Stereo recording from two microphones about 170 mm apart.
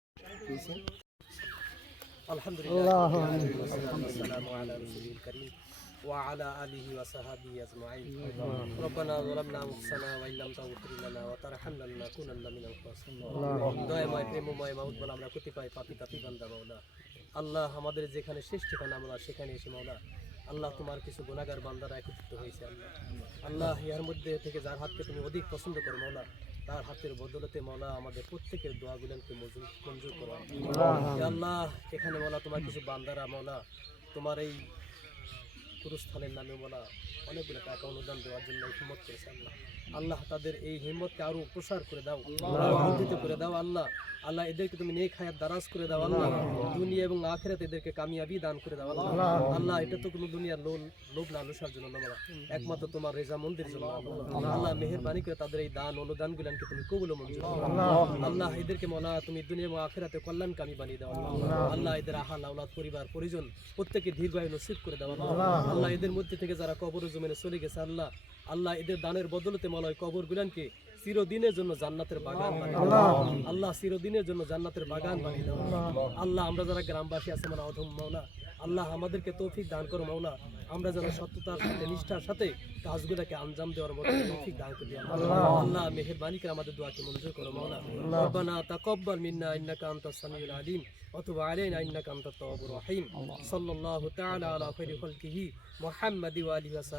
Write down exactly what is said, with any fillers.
আলহামদুলিল্লাহ আসসালামু আলা রাসূলিল কারীম ওয়া আলা আলিহি ওয়া সাহবিহি আজমাইন রব্বানা যালামনা আনফুসানা ওয়া ইল্লাম তাগফির লানা ওয়া তারহামনা লানাকুনান্না মিনাল খাসিরিন। দয়াময় প্রেমময় মাওলা বল আমরা কতিপয় পাপী তাপী বান্দা মাওলা আল্লাহ, আমাদের যেখানে শেষ ঠিকানা আমরা সেখানে এসে মাওলা আল্লাহ তোমার কিছু গুনাহগার বান্দারা একত্রিত হয়েছে আল্লাহ আল্লাহ এর মধ্যে থেকে যার হাতকে তুমি অধিক পছন্দ করো মাওলা তার হাতের বদলতে মাওলা আমাদের প্রত্যেকের দোয়াগুলোকে মঞ্জুর করো আল্লাহ। এখানে মাওলা তোমার কিছু বান্দারা মাওলা তোমার এই পুরস্থানের নামে মাওলা অনেকগুলো টাকা অনুদান দেওয়ার জন্য হিম্মত করেছে আল্লাহ আল্লাহ তাদের এই হিম্মতকে আরো প্রসার করে দাও, বর্ধিত করে দাও আল্লাহ আল্লাহ এদেরকে তুমি নেক হায়াত দারাজ করে দাও আল্লাহ, দুনিয়া এবং আখিরাতে এদেরকে কামিয়াবি দান করে দাও আল্লাহ আল্লাহ। এটা তো কোনো দুনিয়ার লোভ লোভ লালসার জন্য না মাওলা, একমাত্র তোমার রেজামন্দির জন্য আল্লাহ। মেহেরবানি করে তাদের এই দান অনুদানগুলোকে তুমি কবুল মঞ্জুর আল্লাহ। এদেরকে মাওলা তুমি দুনিয়া এবং আখিরাতে কল্যাণকামী বানিয়ে দাও আল্লাহ। এদের আহাল আওলাদ পরিবার পরিজন প্রত্যেকে দীর্ঘায়ু নসিব করে দাও আল্লাহ। এদের মধ্যে থেকে যারা কবর জমিনে চলে গেছে আল্লাহ আল্লাহ এদের দানের বদলতে মাওলা কবর গুলানকে চিরদিনের জন্য জান্নাতের বাগান বানিয়ে দাও আল্লাহ, চিরদিনের জন্য জান্নাতের বাগান বানিয়ে দাও আল্লাহ। আমরা যারা গ্রামবাসী আছে মাওলা অধম মাওলা আল্লাহ আমাদেরকে তৌফিক দান করো মাওলা, আমরা যারা সত্যতার সাথে নিষ্ঠার সাথে কাজগুলোকে আঞ্জাম দেওয়ার মতো তৌফিক দান করে দিও আল্লাহ। মেহেরবানি করে আমাদের দোয়াকে মঞ্জুর করো মাওলা। রব্বানা তাকাব্বাল মিন্না ইন্নাকা আনতাস সামিউল আলিম ওয়া তুব আলাইনা ইন্নাকা আনতাত তাওয়াবুর রহিম। সাল্লাল্লাহু তাআলা আলা খায়রি খালকিহি মুহাম্মাদি ওয়া আলিহি ওয়া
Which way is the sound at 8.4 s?
10° left (ahead or behind).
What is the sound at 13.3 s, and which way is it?
Speech, 20° left (ahead or behind).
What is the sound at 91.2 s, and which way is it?
Speech, 5° right (ahead or behind).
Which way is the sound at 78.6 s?
5° right (ahead or behind).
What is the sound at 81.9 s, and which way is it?
Speech, 5° right (ahead or behind).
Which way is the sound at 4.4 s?
15° left (ahead or behind).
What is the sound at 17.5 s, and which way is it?
Speech, 15° left (ahead or behind).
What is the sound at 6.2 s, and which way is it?
Speech, 15° left (ahead or behind).